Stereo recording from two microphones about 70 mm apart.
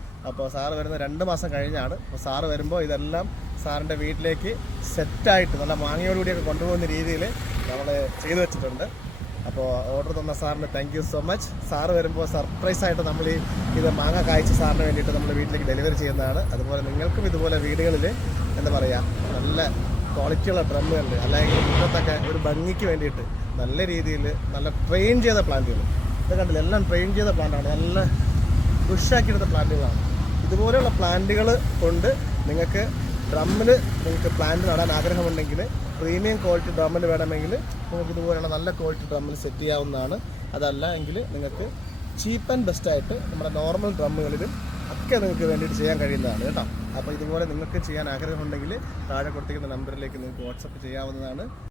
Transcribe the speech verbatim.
അപ്പോൾ സാറ് വരുന്ന രണ്ട് മാസം കഴിഞ്ഞാണ്. അപ്പോൾ സാറ് വരുമ്പോൾ ഇതെല്ലാം സാറിൻ്റെ വീട്ടിലേക്ക് സെറ്റായിട്ട് നല്ല മാങ്ങയോടുകൂടിയൊക്കെ കൊണ്ടുപോകുന്ന രീതിയിൽ നമ്മൾ ചെയ്തു വെച്ചിട്ടുണ്ട്. അപ്പോൾ ഓർഡർ തന്ന സാറിന് thank you so much. Sir വരുമ്പോൾ സർപ്രൈസായിട്ട് നമ്മൾ ഈ ഇത് മാങ്ങ കായ്ച്ച് സാറിന് വേണ്ടിയിട്ട് നമ്മൾ വീട്ടിലേക്ക് ഡെലിവറി ചെയ്യുന്നതാണ്. അതുപോലെ നിങ്ങൾക്കും ഇതുപോലെ വീടുകളിൽ എന്താ പറയുക നല്ല ക്വാളിറ്റിയുള്ള ഡ്രമ്മുകളിൽ അല്ലെങ്കിൽ മുന്നത്തൊക്കെ ഒരു ഭംഗിക്ക് വേണ്ടിയിട്ട് നല്ല രീതിയിൽ നല്ല ട്രെയിൻ ചെയ്ത പ്ലാന്റുകൾ, ഇത് കണ്ടില്ല, എല്ലാം ട്രെയിൻ ചെയ്ത പ്ലാന്റാണ്, നല്ല ബുഷാക്കിയെടുത്ത പ്ലാന്റുകളാണ്. ഇതുപോലെയുള്ള പ്ലാന്റുകൾ കൊണ്ട് നിങ്ങൾക്ക് ഡ്രമ്മിൽ നിങ്ങൾക്ക് പ്ലാന്റ് നടാൻ ആഗ്രഹമുണ്ടെങ്കിൽ പ്രീമിയം ക്വാളിറ്റി ഡ്രമ്മിൽ വേണമെങ്കിൽ നിങ്ങൾക്ക് ഇതുപോലെയുള്ള നല്ല ക്വാളിറ്റി ഡ്രമ്മിൽ സെറ്റ് ചെയ്യാവുന്നതാണ്. അതല്ല എങ്കിൽ നിങ്ങൾക്ക് ചീപ്പ് ആൻഡ് ബെസ്റ്റായിട്ട് നമ്മുടെ നോർമൽ ഡ്രമ്മുകളിലും ഒക്കെ നിങ്ങൾക്ക് വേണ്ടിയിട്ട് ചെയ്യാൻ കഴിയുന്നതാണ് കേട്ടോ. അപ്പോൾ ഇതുപോലെ നിങ്ങൾക്ക് ചെയ്യാൻ ആഗ്രഹമുണ്ടെങ്കിൽ താഴെ കൊടുത്തിരിക്കുന്ന നമ്പറിലേക്ക് നിങ്ങൾക്ക് വാട്സപ്പ് ചെയ്യാവുന്നതാണ്.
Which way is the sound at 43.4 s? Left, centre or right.
Left.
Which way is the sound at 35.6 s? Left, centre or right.
Left.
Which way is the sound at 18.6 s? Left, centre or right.
Left.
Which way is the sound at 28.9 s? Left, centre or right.
Left.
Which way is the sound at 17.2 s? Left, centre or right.
Left.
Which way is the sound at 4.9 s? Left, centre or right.
Left.